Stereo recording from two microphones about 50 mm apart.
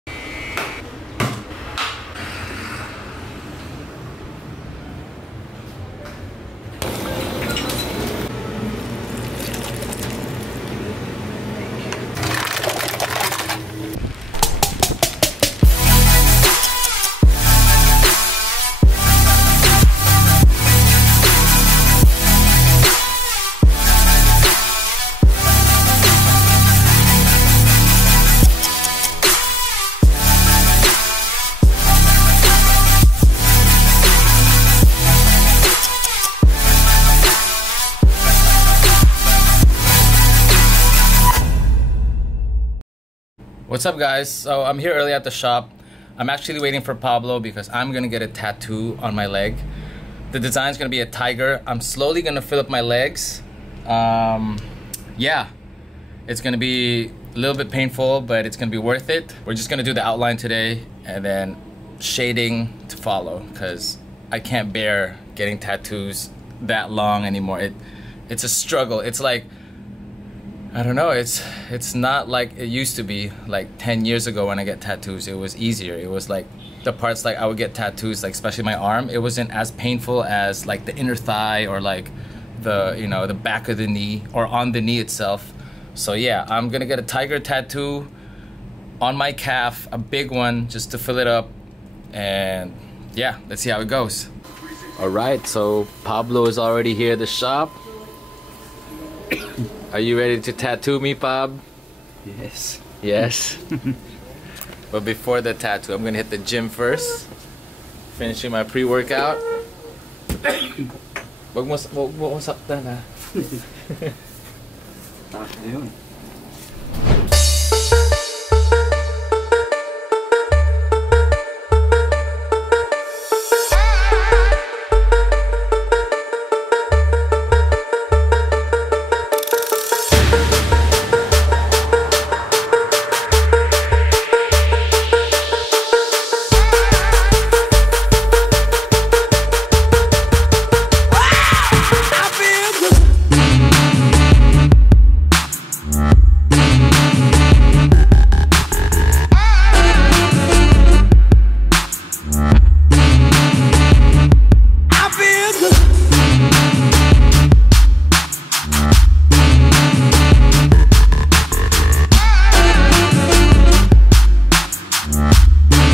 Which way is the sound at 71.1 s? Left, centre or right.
Centre.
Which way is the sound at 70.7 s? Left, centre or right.
Centre.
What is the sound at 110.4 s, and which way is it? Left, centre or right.
Speech, centre.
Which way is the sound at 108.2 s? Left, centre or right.
Centre.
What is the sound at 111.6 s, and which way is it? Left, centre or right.
Speech, centre.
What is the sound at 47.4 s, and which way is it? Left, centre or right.
A man's voice, centre.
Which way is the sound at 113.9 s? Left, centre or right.
Left.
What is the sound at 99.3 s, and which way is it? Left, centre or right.
Speech, centre.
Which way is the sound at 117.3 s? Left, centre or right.
Centre.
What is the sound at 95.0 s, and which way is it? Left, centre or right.
Speech, centre.